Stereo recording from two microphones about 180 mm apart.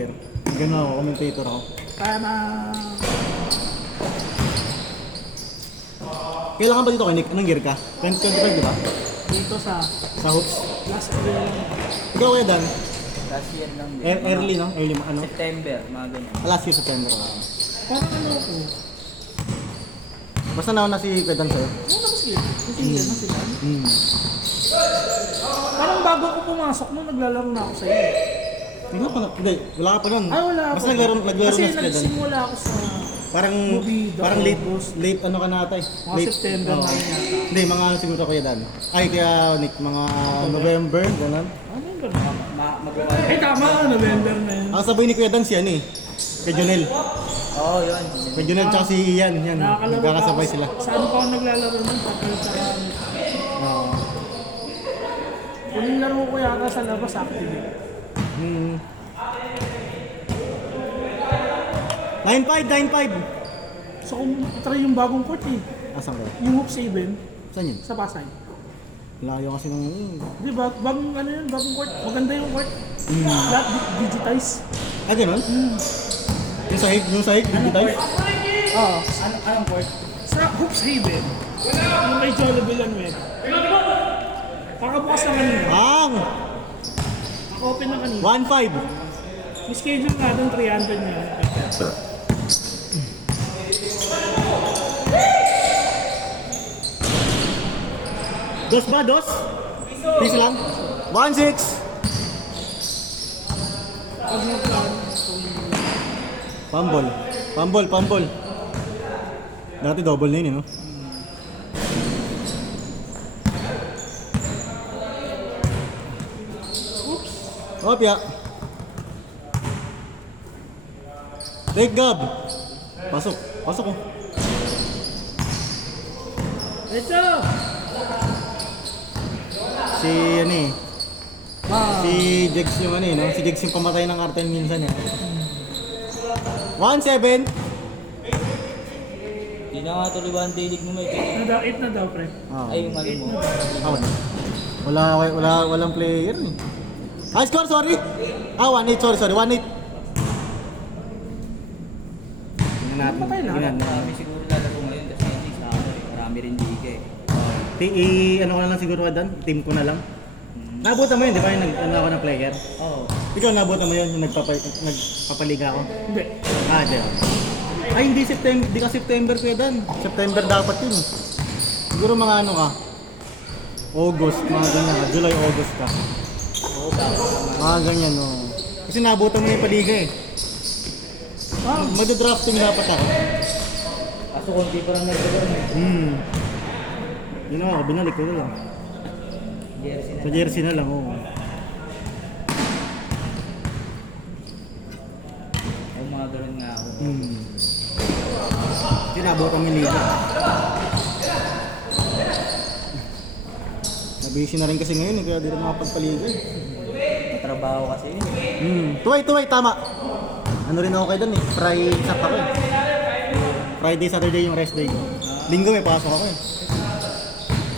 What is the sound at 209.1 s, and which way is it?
A man's voice, 20° right (ahead or behind).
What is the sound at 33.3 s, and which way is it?
A woman's voice, 45° left (ahead or behind).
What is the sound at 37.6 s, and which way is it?
A woman's voice, 45° left (ahead or behind).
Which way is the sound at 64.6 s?
20° right (ahead or behind).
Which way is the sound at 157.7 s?
60° left (ahead or behind).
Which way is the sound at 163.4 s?
45° left (ahead or behind).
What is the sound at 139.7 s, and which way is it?
A man's voice, 30° left (ahead or behind).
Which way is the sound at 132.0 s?
45° left (ahead or behind).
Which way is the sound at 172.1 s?
30° right (ahead or behind).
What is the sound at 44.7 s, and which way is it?
A man's voice, 35° right (ahead or behind).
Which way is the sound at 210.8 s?
20° left (ahead or behind).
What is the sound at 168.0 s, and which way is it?
A man's voice, 55° left (ahead or behind).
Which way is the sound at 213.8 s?
40° left (ahead or behind).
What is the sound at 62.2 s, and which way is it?
A man's voice, 45° left (ahead or behind).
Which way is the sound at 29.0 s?
40° left (ahead or behind).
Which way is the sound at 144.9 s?
20° right (ahead or behind).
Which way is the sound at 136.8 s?
30° right (ahead or behind).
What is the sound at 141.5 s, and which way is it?
Speech, 60° right (ahead or behind).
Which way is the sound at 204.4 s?
40° right (ahead or behind).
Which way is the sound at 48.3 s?
40° right (ahead or behind).